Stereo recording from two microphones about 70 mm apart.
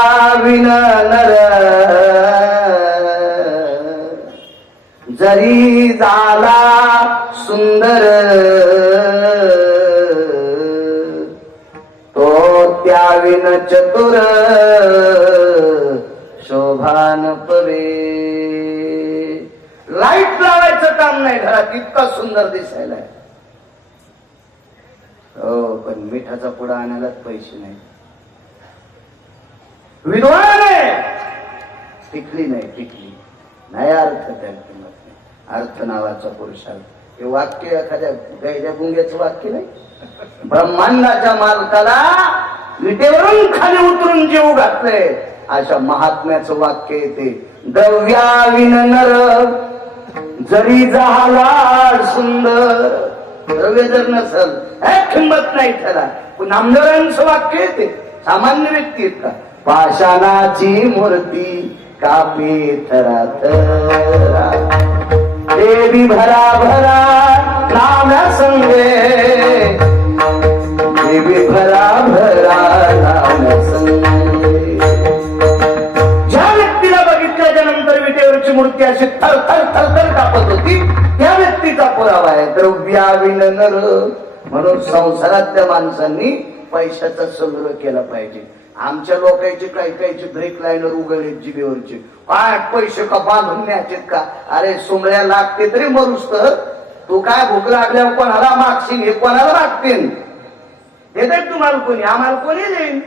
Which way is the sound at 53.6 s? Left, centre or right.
Right.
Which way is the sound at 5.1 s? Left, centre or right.
Right.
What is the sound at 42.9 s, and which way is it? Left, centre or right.
A man's voice, right.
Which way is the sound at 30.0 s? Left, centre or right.
Right.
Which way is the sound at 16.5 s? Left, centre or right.
Right.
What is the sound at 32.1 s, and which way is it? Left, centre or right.
A man's voice, right.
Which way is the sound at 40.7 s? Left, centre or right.
Right.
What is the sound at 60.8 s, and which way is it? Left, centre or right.
A man's voice, right.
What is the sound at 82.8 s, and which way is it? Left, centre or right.
A man's voice, right.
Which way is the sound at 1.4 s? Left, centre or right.
Right.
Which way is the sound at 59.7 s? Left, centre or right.
Right.